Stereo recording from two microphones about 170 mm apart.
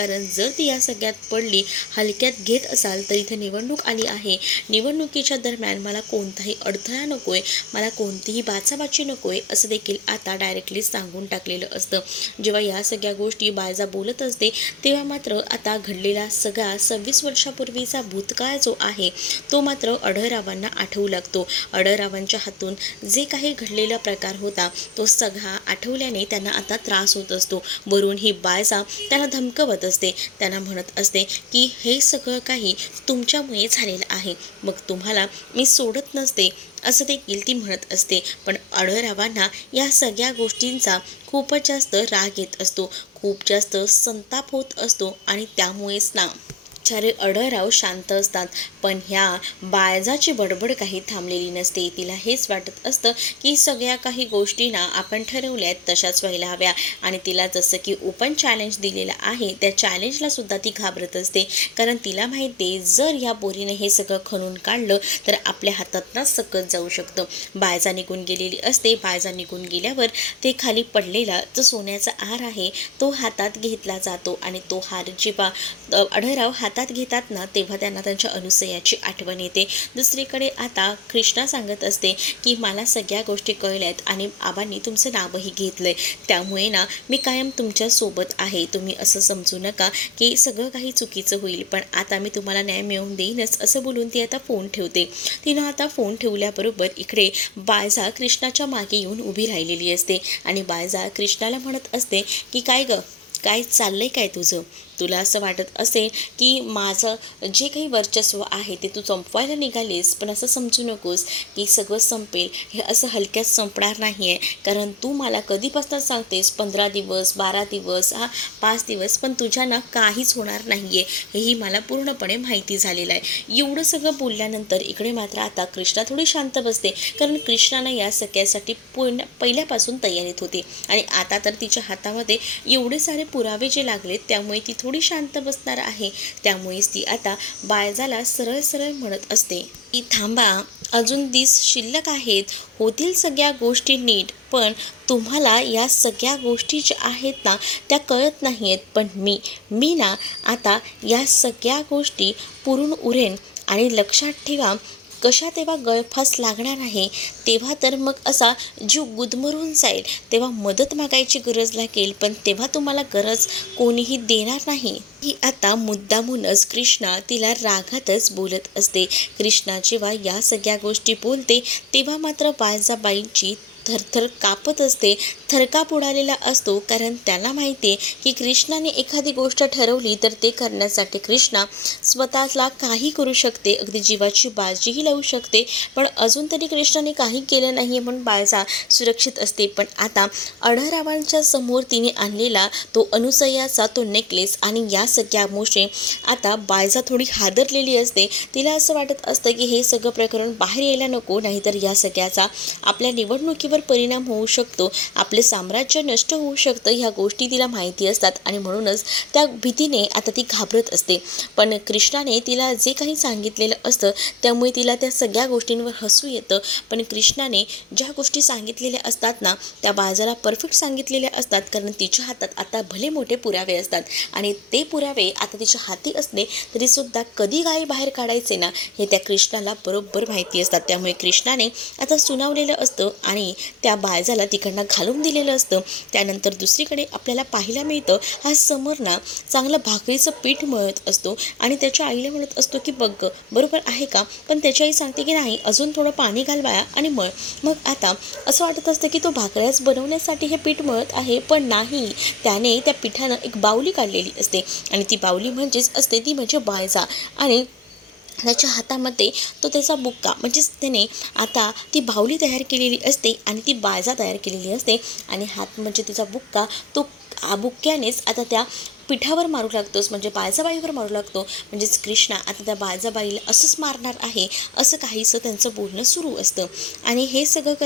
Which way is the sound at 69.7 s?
45° left (ahead or behind).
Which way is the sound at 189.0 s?
30° left (ahead or behind).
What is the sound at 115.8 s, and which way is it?
A woman's voice, 30° left (ahead or behind).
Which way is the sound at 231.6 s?
45° left (ahead or behind).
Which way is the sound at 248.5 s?
30° left (ahead or behind).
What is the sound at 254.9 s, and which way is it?
A woman's voice, 40° left (ahead or behind).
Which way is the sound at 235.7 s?
45° left (ahead or behind).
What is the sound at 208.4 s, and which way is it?
A woman's voice, 25° left (ahead or behind).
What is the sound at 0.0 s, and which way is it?
Speech, 50° left (ahead or behind).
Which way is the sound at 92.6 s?
45° left (ahead or behind).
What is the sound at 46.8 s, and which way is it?
A woman's voice, 45° left (ahead or behind).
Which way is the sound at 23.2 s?
45° left (ahead or behind).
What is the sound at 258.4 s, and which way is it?
Speech, 20° left (ahead or behind).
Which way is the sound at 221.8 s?
30° left (ahead or behind).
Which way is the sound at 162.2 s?
35° left (ahead or behind).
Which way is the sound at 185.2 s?
35° left (ahead or behind).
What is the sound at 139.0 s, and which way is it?
Speech, 50° left (ahead or behind).